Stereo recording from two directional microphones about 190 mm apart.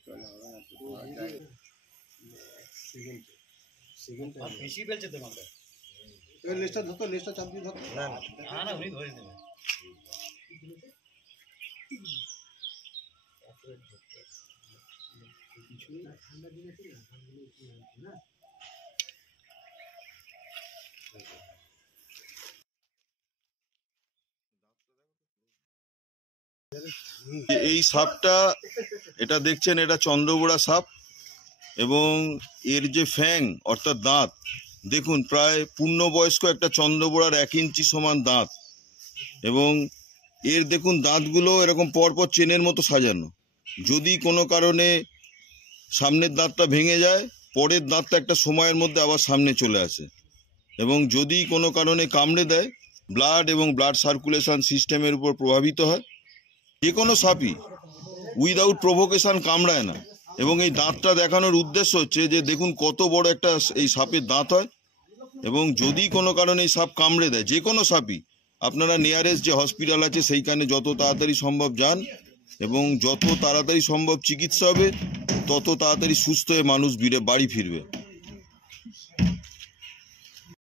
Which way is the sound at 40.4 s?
50° left (ahead or behind).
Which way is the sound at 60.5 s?
45° left (ahead or behind).